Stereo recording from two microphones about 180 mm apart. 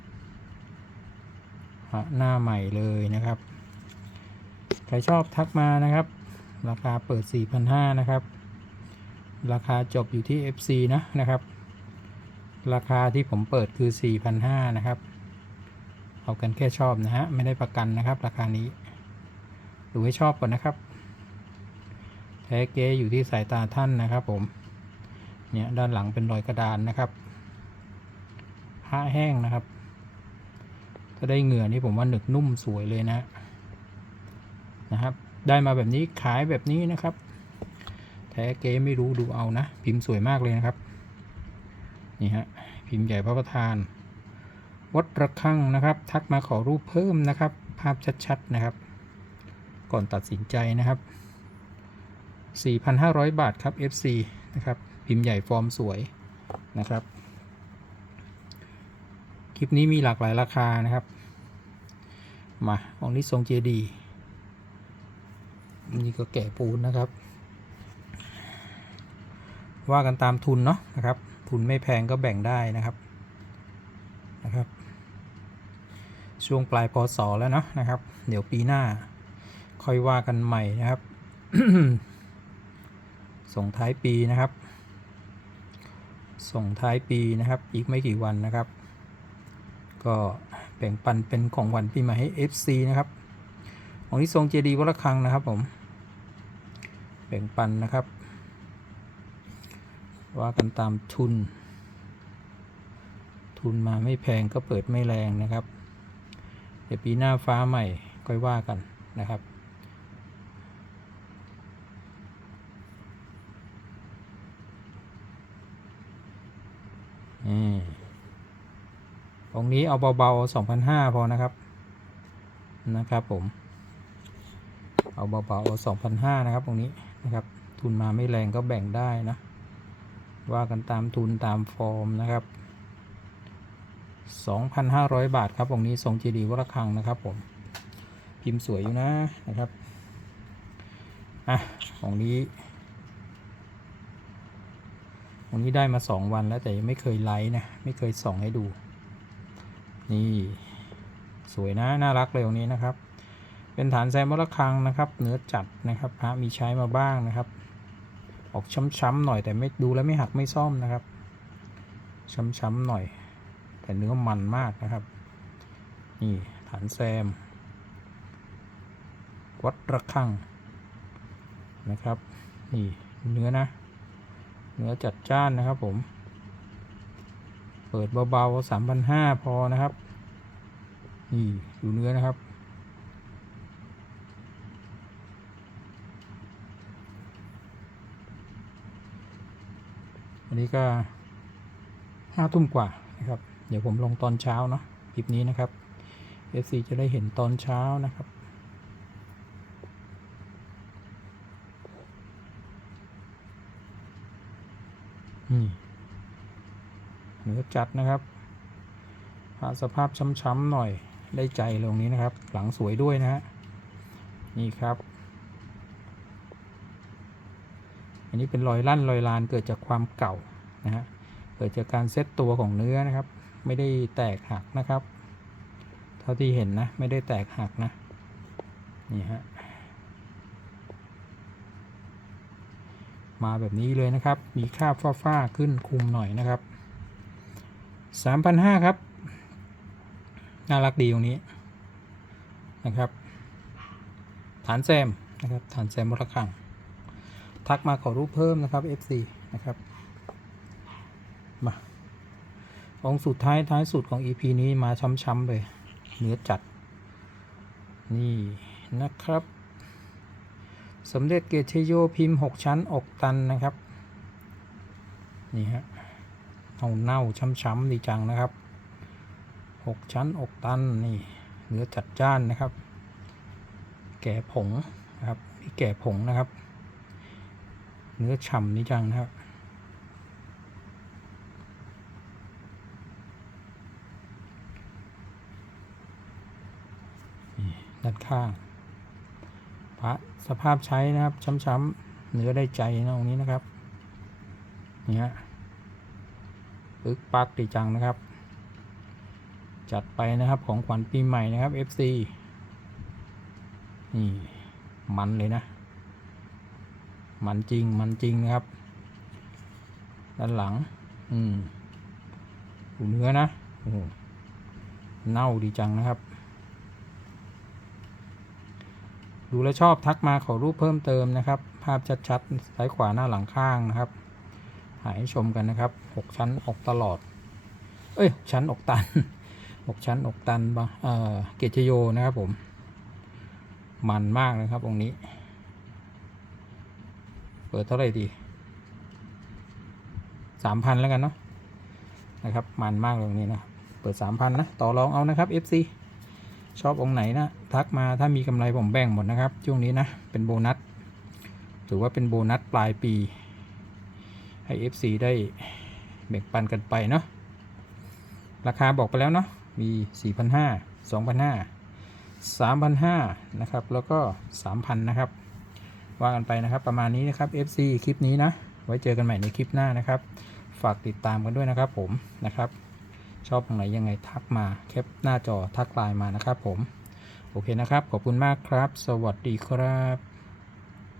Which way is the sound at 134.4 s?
10° left (ahead or behind).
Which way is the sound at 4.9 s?
15° left (ahead or behind).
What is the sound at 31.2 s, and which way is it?
Speech, 5° left (ahead or behind).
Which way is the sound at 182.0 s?
5° left (ahead or behind).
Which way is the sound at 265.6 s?
5° left (ahead or behind).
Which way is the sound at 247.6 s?
10° left (ahead or behind).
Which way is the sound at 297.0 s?
5° left (ahead or behind).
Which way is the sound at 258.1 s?
5° left (ahead or behind).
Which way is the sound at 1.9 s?
10° left (ahead or behind).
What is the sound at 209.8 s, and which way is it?
Speech, 10° left (ahead or behind).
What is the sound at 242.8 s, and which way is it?
A man's voice, 5° left (ahead or behind).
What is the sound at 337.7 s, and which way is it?
Speech, 5° left (ahead or behind).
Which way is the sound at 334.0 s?
Centre (ahead or behind).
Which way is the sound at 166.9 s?
10° left (ahead or behind).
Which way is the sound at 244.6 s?
5° left (ahead or behind).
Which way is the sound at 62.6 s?
5° left (ahead or behind).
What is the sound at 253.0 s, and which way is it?
Speech, 10° left (ahead or behind).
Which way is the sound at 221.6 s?
10° left (ahead or behind).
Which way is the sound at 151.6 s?
10° left (ahead or behind).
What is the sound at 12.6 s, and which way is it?
Speech, 5° left (ahead or behind).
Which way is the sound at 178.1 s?
5° left (ahead or behind).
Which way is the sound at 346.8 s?
Centre (ahead or behind).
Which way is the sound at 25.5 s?
5° left (ahead or behind).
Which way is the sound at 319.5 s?
5° left (ahead or behind).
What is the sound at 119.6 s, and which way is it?
A man's voice, 10° left (ahead or behind).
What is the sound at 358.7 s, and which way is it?
Speech, 5° left (ahead or behind).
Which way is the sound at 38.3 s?
5° left (ahead or behind).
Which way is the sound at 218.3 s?
10° left (ahead or behind).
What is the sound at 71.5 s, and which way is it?
Speech, 10° left (ahead or behind).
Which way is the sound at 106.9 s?
5° left (ahead or behind).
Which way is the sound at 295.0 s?
5° left (ahead or behind).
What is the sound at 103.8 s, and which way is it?
A man's voice, 5° left (ahead or behind).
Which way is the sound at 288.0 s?
5° left (ahead or behind).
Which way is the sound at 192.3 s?
15° left (ahead or behind).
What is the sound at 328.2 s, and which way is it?
Speech, 5° left (ahead or behind).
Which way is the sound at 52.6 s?
5° left (ahead or behind).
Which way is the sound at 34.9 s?
5° left (ahead or behind).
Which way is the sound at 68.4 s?
10° left (ahead or behind).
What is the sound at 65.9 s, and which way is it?
Speech, 10° left (ahead or behind).